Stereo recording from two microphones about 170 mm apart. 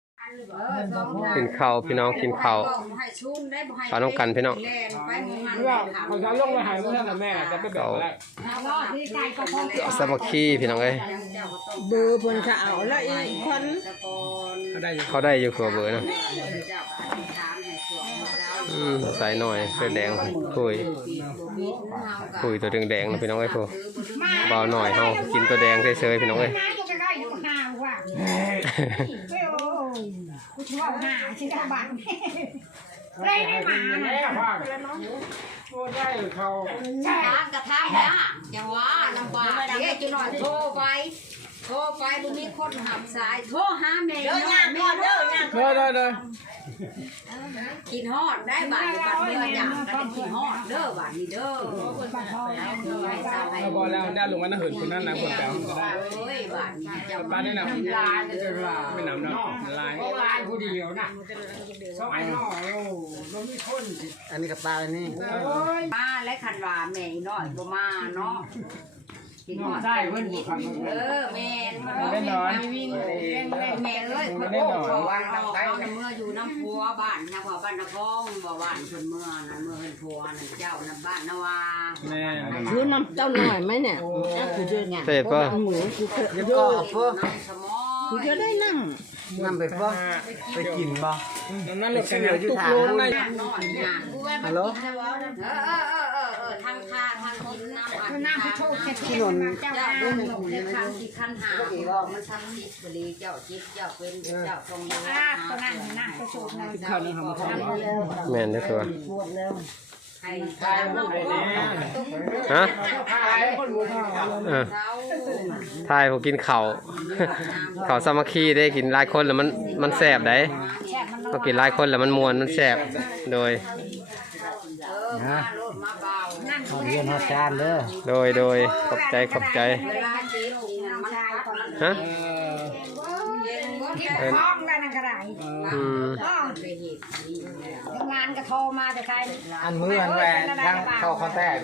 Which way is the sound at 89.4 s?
20° right (ahead or behind).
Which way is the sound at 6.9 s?
75° right (ahead or behind).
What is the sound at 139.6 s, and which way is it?
Speech, 20° left (ahead or behind).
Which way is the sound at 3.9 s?
Centre (ahead or behind).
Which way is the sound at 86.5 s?
25° right (ahead or behind).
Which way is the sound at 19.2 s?
5° left (ahead or behind).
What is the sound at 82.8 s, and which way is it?
A woman's voice, 40° left (ahead or behind).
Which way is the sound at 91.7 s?
65° right (ahead or behind).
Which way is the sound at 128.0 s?
5° right (ahead or behind).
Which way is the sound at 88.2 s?
50° left (ahead or behind).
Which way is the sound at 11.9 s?
65° left (ahead or behind).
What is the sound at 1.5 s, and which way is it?
Speech, 5° left (ahead or behind).